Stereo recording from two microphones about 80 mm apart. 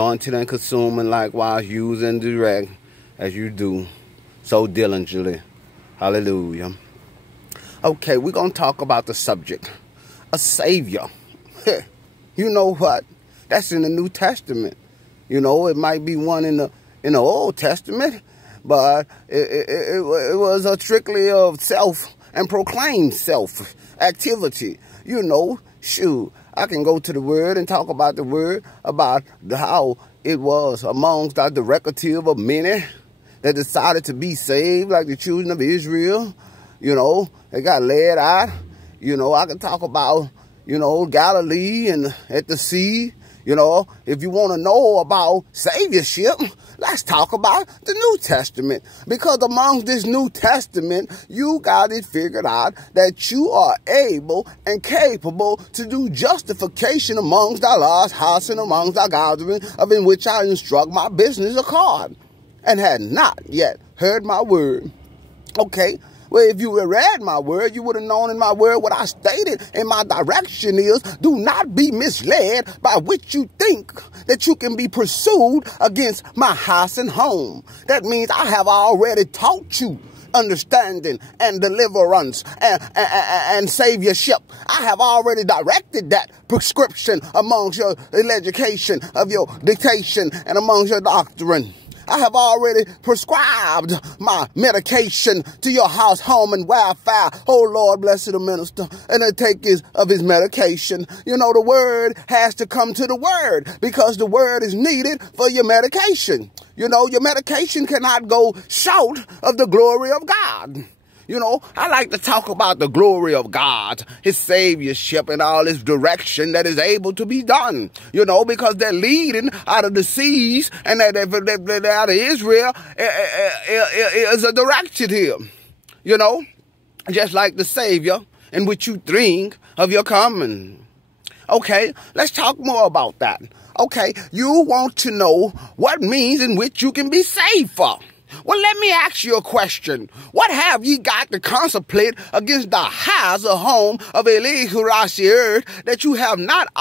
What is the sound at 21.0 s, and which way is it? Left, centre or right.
Speech, right.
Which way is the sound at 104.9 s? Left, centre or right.
Right.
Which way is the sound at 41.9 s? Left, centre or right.
Right.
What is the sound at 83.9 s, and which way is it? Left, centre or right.
Speech, right.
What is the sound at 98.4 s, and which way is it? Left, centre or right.
Speech, right.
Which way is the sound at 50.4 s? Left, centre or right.
Right.